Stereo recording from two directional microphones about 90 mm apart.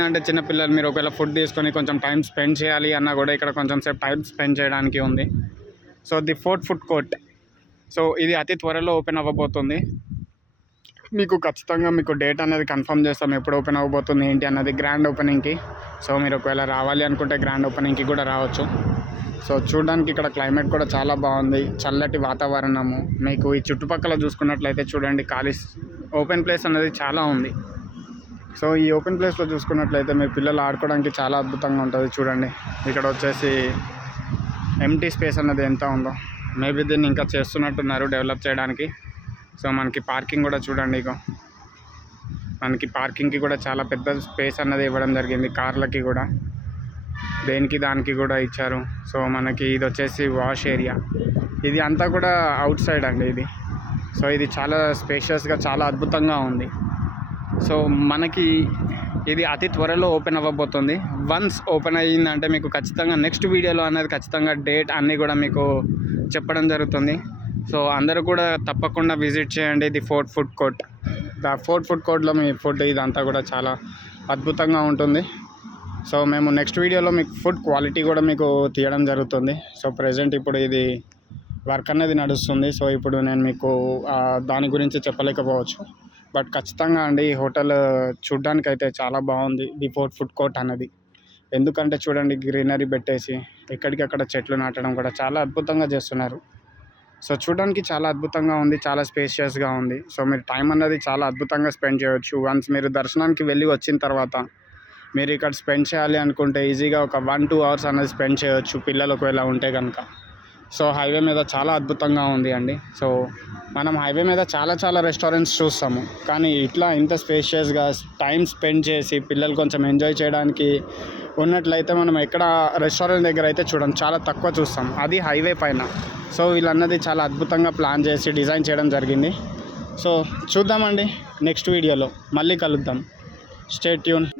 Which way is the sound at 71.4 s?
40° left (ahead or behind).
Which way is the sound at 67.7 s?
30° left (ahead or behind).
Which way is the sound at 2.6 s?
35° left (ahead or behind).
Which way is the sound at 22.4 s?
65° left (ahead or behind).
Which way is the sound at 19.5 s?
35° left (ahead or behind).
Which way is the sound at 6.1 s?
25° left (ahead or behind).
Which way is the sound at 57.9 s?
30° left (ahead or behind).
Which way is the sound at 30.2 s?
50° left (ahead or behind).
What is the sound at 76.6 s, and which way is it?
Speech, 45° left (ahead or behind).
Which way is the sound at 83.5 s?
75° left (ahead or behind).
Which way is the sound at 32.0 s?
30° left (ahead or behind).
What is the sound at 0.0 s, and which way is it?
Speech, 35° left (ahead or behind).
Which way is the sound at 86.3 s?
65° left (ahead or behind).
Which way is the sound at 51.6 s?
25° left (ahead or behind).